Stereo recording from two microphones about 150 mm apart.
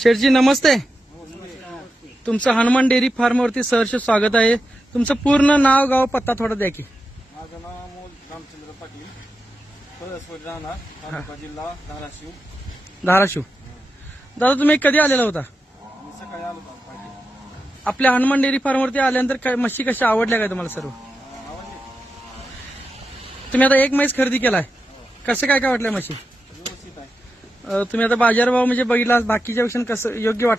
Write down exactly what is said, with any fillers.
शेठजी नमस्ते. तुमचं Hanuman dairy form वरती सहर्ष स्वागत आहे. तुमचं पूर्ण नाव गाव पत्ता थोडा द्या की. माझं नाव अमोल रामचंद्र पाटील, पळसवडी राहणार, तालुका जिल्हा धाराशिव. धाराशिव. दादा तुम्ही कधी आलेला होता? मी सकाळी आलो होतो. आपल्या हनुमान डेअरी फार्म वरती आल्यानंतर म्हशी कशा आवडल्या काय तुम्हाला? सर्व तुम्ही आता एक म्हैस खरेदी केलाय, कसं काय काय वाटलंय म्हशी? तुम्ही आता बाजारभाव म्हणजे बघितला बाकीच्या पेक्षा कसं योग्य वाटतं?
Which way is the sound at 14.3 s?
10° left (ahead or behind).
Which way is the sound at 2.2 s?
5° left (ahead or behind).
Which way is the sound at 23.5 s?
10° left (ahead or behind).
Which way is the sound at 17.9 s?
10° left (ahead or behind).